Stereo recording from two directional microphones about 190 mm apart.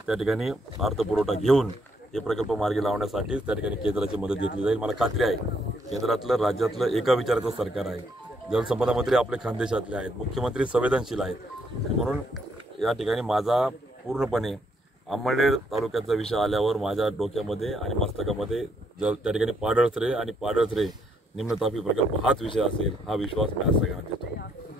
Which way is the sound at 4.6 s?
5° right (ahead or behind).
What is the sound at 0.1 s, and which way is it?
Speech, centre (ahead or behind).